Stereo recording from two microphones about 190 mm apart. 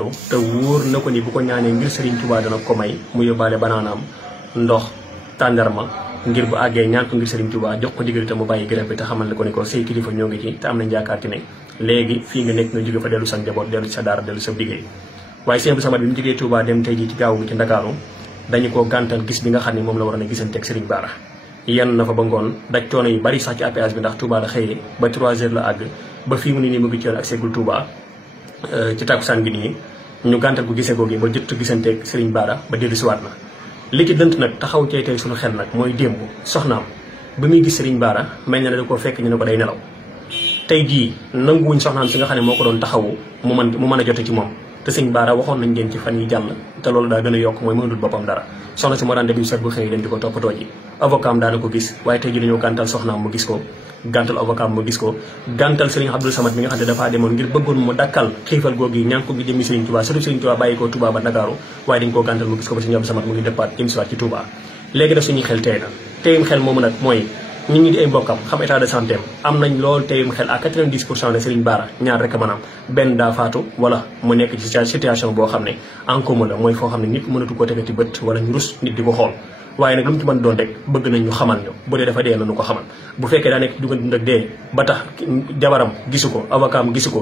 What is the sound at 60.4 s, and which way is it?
A man's voice, centre (ahead or behind).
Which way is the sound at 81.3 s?
Centre (ahead or behind).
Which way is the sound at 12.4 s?
Centre (ahead or behind).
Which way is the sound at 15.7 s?
Centre (ahead or behind).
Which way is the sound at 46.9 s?
Centre (ahead or behind).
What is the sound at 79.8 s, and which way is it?
A man's voice, centre (ahead or behind).